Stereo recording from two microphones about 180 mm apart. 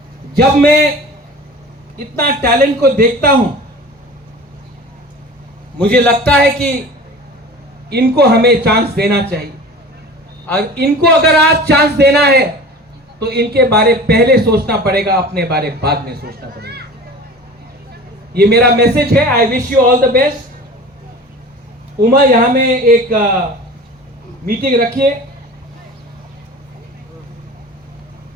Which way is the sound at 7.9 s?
60° right (ahead or behind).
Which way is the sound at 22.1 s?
50° right (ahead or behind).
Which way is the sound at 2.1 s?
55° right (ahead or behind).